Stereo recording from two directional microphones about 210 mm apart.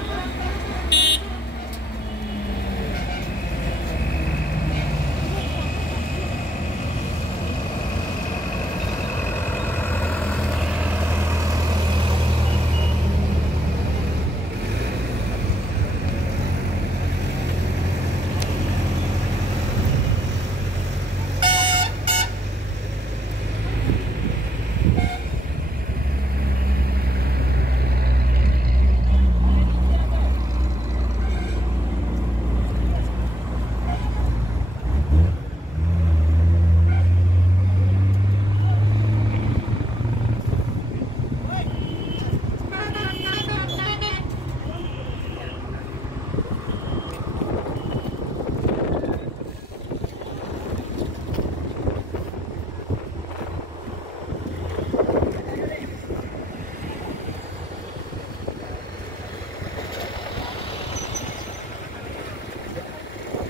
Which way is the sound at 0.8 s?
55° left (ahead or behind).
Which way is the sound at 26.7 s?
45° right (ahead or behind).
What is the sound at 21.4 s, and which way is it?
Alarm clock, 25° right (ahead or behind).